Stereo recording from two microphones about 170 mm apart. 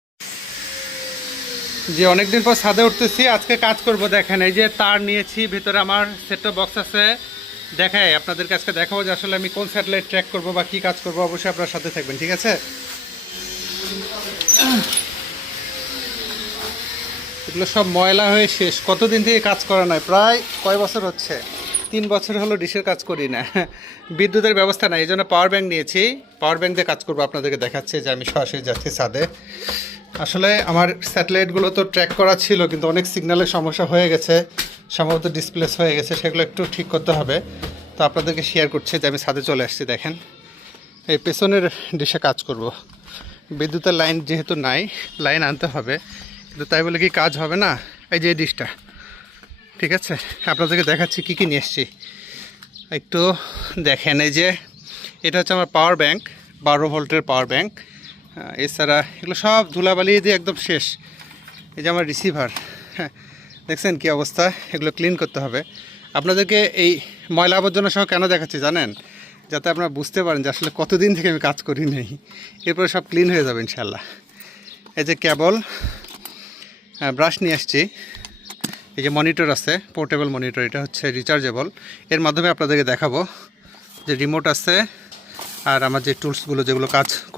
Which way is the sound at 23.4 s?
20° right (ahead or behind).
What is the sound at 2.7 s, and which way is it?
Speech, 10° right (ahead or behind).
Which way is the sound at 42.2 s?
5° left (ahead or behind).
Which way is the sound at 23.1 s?
Centre (ahead or behind).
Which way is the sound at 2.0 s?
5° right (ahead or behind).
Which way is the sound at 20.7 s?
Centre (ahead or behind).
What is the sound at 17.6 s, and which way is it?
Speech, 20° right (ahead or behind).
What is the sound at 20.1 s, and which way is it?
Speech, 25° right (ahead or behind).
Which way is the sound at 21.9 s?
10° right (ahead or behind).